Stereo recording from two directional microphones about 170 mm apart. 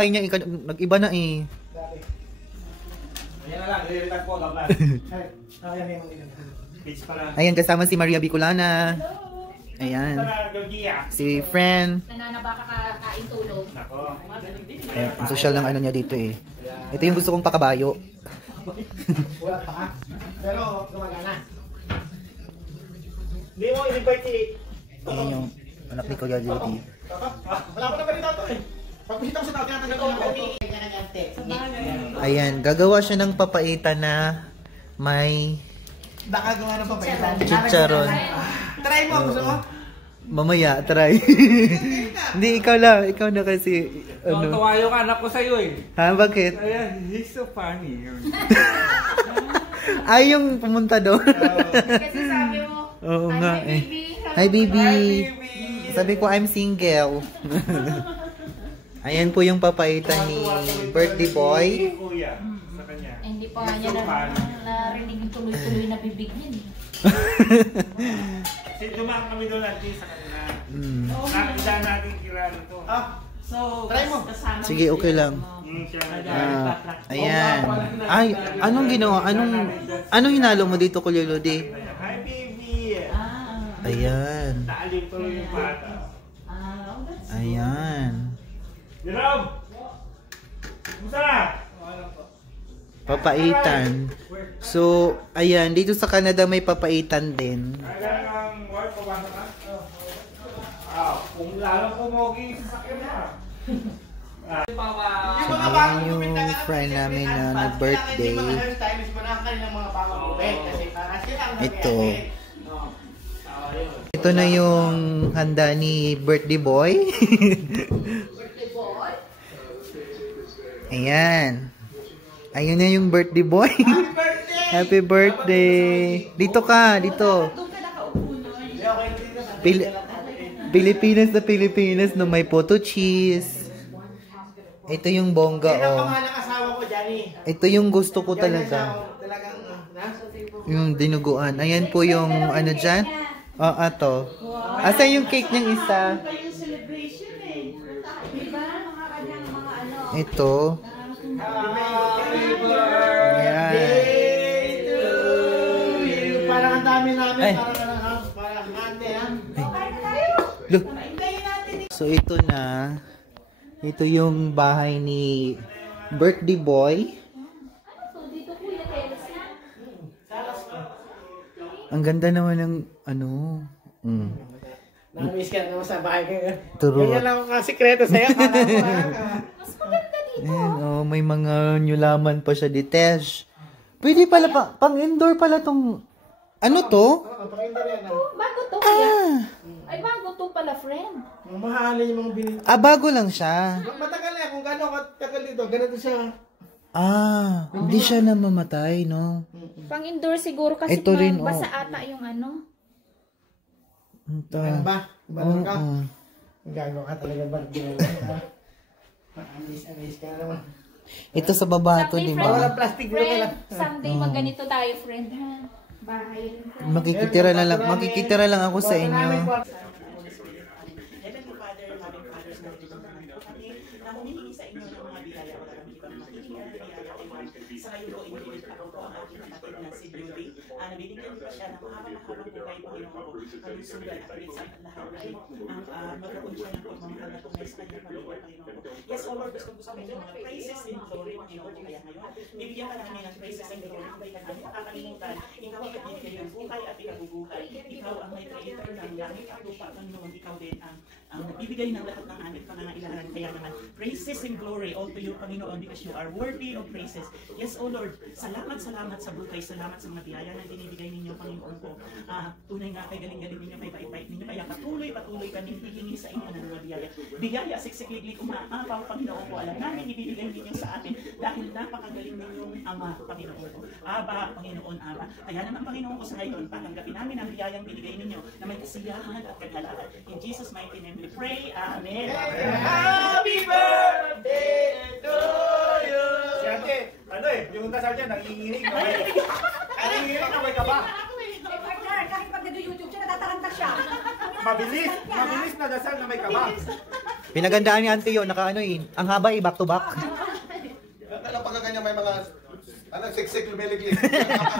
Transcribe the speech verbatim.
niya nag-iba na eh. Ayan na lang, nililitan ko lang. Ayan, kasama si Maria Bicolana. Ayan. Si Friend. Nananabaka ka kain tulog. Ayan, ang social ng ano niya dito eh. Ito yung gusto kong pakabayo. Wala pa. Pero gumagana. Hindi mo i-invite eh. Ayan yung anak ni Kuya Judy. Wala pa na ba dito eh. Pagpusita ko sa tao, tinatanggal ko ng ayan, gagawa siya ng papaitan na may baka gawa ng papaitan. Chicharon. Try mo, gusto mo? Mamaya, try. Hindi, ikaw lang. Ikaw na kasi ano. Tuwa yung anak ko sa'yo eh. Ha? Bakit? Ayan, he's so funny. Ay, yung pumunta doon. Kasi sabi mo, oo nga eh. Hi, baby. Sabi ko, I'm single. Ayan po yung papaitan ni birthday boy. Hindi pa niya narinig yung tuloy-tuloy na bibig niya. Dumaan kami doon natin sa kanila. Nakita natin kiraan ito. So, try mo. Sige, okay lang. Ayan. Ay, anong ginawa? Anong anong hinalo mo dito, Kuya Lodi? Hi, baby. Ayan. Taalim ko yung bata. Ayan. Jerome! Kumusta? Papaitan. So, ayan, dito sa Canada may papaitan din. Kung lalo pumogi sa sakyan na. So, ayan yung friend namin na nag-birthday. Ito. Ito na yung handa ni birthday boy. Ayan. Ayun na yung birthday boy. Happy birthday! Happy birthday! Dito ka, dito. Pil Pilipinas na Pilipinas no may photo cheese. Ito yung bongga, oh. Ito yung gusto ko talaga. Yung dinuguan. Ayan po yung ano dyan. Oh, ato. Asa yung cake niyang isa? Ito. Ayan. Parang ang dami namin. Parang ante, ha? Look. So, ito na. Ito yung bahay ni birthday boy. Ano to? Dito kuya, teles na. Salas ko. Ang ganda naman ng ano. Mm. Namiss ka naman sa bahay ka. Ganyan lang ang sikreto sa'yo. Mas maganda dito. Ayan, oh, may mga nyulaman pa siya dito. Pwede pala, pa, pang indoor pala tong, ano to? Oo, pang indoor yan. Bago to, kaya. Ah. Ay, bago to pala, friend. Mahalin yung mga binili. Ah, bago lang siya. Matagal na, kung gano'n katagal dito, ganito siya. Ah, hindi siya namamatay, no? Pang indoor siguro kasi ito rin, basa oh. ata yung ano. Ito. Ano ba? Balon ka? Oh, oh. Gago ka talaga ba? Anis-anis ka naman. Ito sa baba to, di ba? Walang plastic. Friend, someday oh. magganito tayo, friend. Bahay. Makikitira na lang, makikitira lang ako sa inyo. Nabibigyan ko siya ng mahaba-mahaba po kayo Panginoon ko. Kalusugan at rin sa lahat ay ang magkaroon siya ng pagmamahal na tunay sa kanyang pamilya Panginoon ko. Yes, O Lord, gusto ko sa mga praises and glory Panginoon ko. Kaya ngayon, bibigyan ka namin ng praises and glory. Hindi ka namin nakakalimutan. Ikaw ang nagbibigay ng buhay at ikabubuhay. Ikaw ang may creator ng langit at lupa Panginoon. Ikaw din ang nagbibigay ng lahat ng aming pangangailangan. Kaya naman, praises and glory all to you Panginoon because you are worthy of praises. Yes, O Lord, salamat, salamat sa buhay. Salamat sa mga biyaya na binibigay ninyo, Panginoon ko. Uh, tunay nga kay galing-galing ninyo, kay bait-bait ninyo. Kaya patuloy, patuloy kami hihingi sa inyo ng mga biyaya. Biyaya, siksikliglig, umaapaw, Panginoon ko. Alam namin, ibibigay ninyo sa atin dahil napakagaling ninyong Ama, Panginoon ko. Aba, Panginoon, Aba. Kaya naman, Panginoon ko sa ngayon, patanggapin namin ang biyayang binigay ninyo na may kasiyahan at kagalakan. In Jesus' mighty name we pray. Amen. Happy birthday to you! Si Ate, ano eh, yung unta sa dyan, nanginginig. Nanginginig na may ka ba? Eh, partner, kahit pag nag-YouTube siya, natataranta siya. Mabilis, mabilis na dasal na may ka ba? Pinagandaan ni Auntie yun, naka ano eh, ang haba eh, back to back. Alam pagka ganyan may mga, ano, siksik, lumiliglig.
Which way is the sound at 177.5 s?
Centre (ahead or behind).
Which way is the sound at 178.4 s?
Centre (ahead or behind).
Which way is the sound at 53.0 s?
5° right (ahead or behind).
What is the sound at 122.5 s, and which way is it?
Speech, 20° left (ahead or behind).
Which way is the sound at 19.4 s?
Centre (ahead or behind).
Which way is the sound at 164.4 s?
30° right (ahead or behind).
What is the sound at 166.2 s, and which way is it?
Speech, 25° right (ahead or behind).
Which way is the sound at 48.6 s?
15° left (ahead or behind).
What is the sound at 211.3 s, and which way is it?
Speech, 45° left (ahead or behind).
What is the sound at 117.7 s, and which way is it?
Speech, centre (ahead or behind).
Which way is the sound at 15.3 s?
Centre (ahead or behind).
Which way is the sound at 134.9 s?
10° right (ahead or behind).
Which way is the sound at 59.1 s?
5° right (ahead or behind).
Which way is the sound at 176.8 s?
15° left (ahead or behind).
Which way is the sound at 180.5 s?
10° left (ahead or behind).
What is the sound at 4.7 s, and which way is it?
Speech, centre (ahead or behind).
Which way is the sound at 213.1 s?
15° left (ahead or behind).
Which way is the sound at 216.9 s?
20° left (ahead or behind).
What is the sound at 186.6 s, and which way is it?
Speech, 45° left (ahead or behind).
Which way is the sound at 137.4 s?
15° right (ahead or behind).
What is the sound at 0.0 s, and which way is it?
Speech, centre (ahead or behind).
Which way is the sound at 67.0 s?
5° right (ahead or behind).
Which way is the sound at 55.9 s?
15° right (ahead or behind).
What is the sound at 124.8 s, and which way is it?
Speech, centre (ahead or behind).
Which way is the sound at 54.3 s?
30° right (ahead or behind).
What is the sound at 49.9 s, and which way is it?
A woman's voice, 20° left (ahead or behind).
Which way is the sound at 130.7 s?
5° right (ahead or behind).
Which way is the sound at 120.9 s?
Centre (ahead or behind).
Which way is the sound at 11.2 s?
5° right (ahead or behind).